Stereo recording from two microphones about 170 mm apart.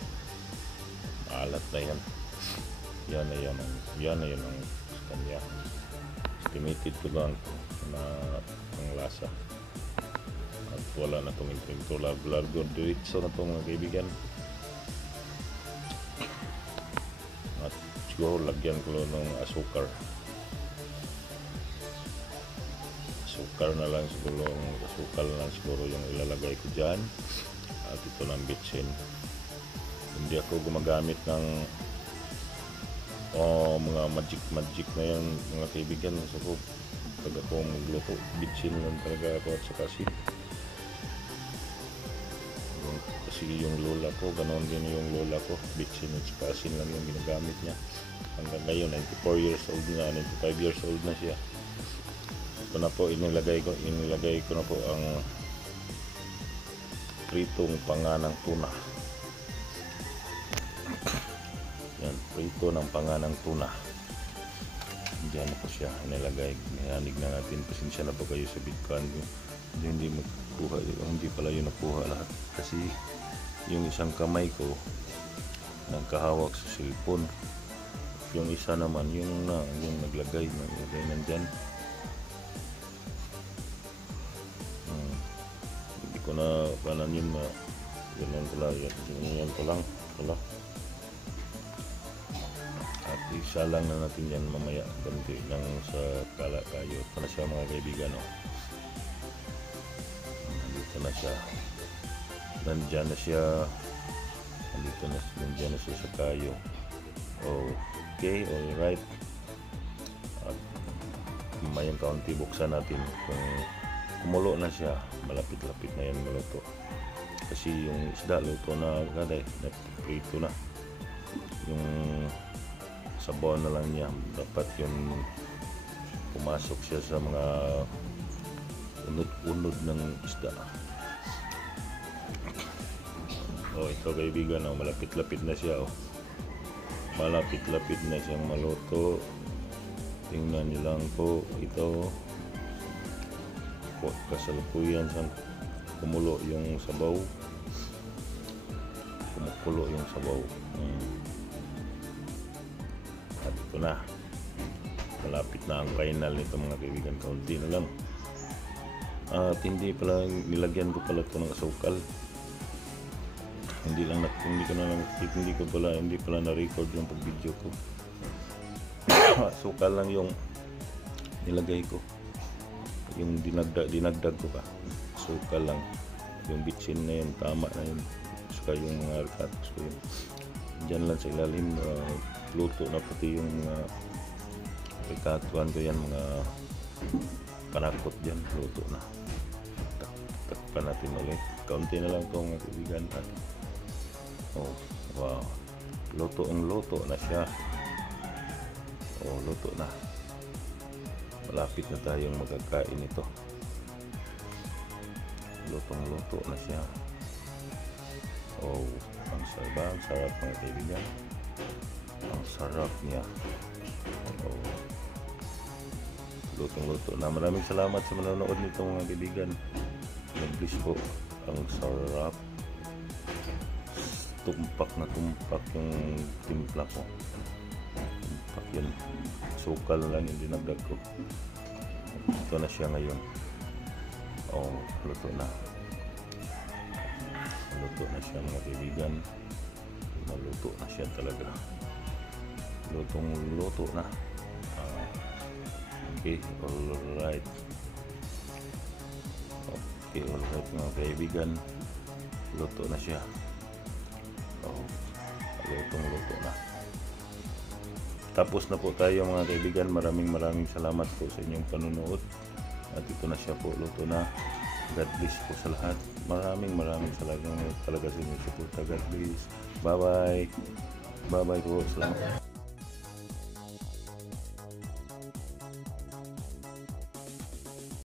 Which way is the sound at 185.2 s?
5° right (ahead or behind).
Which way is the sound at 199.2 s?
Centre (ahead or behind).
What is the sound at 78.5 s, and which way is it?
Speech, 10° right (ahead or behind).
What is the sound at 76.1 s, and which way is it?
Speech, 5° right (ahead or behind).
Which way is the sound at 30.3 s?
Centre (ahead or behind).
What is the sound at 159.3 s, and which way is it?
Speech, centre (ahead or behind).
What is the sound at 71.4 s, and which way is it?
Speech, centre (ahead or behind).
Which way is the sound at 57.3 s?
5° right (ahead or behind).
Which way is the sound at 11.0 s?
5° right (ahead or behind).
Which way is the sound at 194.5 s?
Centre (ahead or behind).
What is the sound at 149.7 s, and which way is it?
Speech, 5° right (ahead or behind).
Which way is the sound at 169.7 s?
Centre (ahead or behind).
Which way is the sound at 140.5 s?
Centre (ahead or behind).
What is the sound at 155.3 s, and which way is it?
Speech, 5° right (ahead or behind).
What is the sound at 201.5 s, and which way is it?
Speech, 20° right (ahead or behind).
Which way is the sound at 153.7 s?
10° right (ahead or behind).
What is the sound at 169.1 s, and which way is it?
Music, 15° right (ahead or behind).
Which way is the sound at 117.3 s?
5° right (ahead or behind).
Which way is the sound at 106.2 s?
Centre (ahead or behind).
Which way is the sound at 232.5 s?
10° right (ahead or behind).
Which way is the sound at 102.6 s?
10° right (ahead or behind).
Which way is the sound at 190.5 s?
5° right (ahead or behind).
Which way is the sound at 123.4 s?
5° right (ahead or behind).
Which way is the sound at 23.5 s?
Centre (ahead or behind).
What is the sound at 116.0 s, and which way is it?
Music, 5° right (ahead or behind).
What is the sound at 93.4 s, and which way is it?
Speech, 10° right (ahead or behind).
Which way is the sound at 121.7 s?
Centre (ahead or behind).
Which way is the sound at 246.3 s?
10° right (ahead or behind).